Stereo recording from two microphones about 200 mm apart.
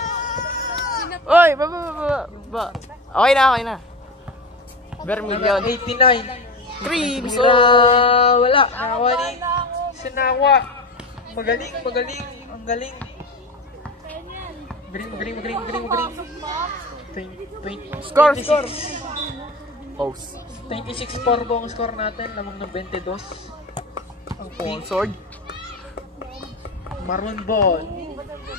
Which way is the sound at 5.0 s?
5° left (ahead or behind).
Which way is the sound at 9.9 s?
40° left (ahead or behind).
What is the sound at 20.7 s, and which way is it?
Speech, 25° left (ahead or behind).